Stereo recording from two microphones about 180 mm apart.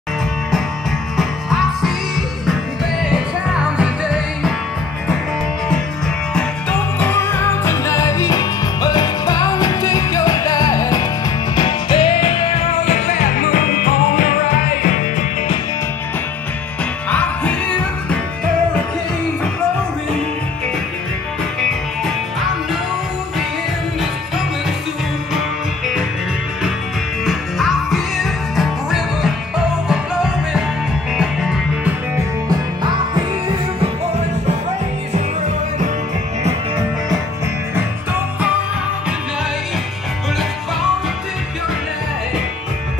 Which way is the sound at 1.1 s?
Centre (ahead or behind).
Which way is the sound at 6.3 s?
10° left (ahead or behind).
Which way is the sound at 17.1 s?
5° left (ahead or behind).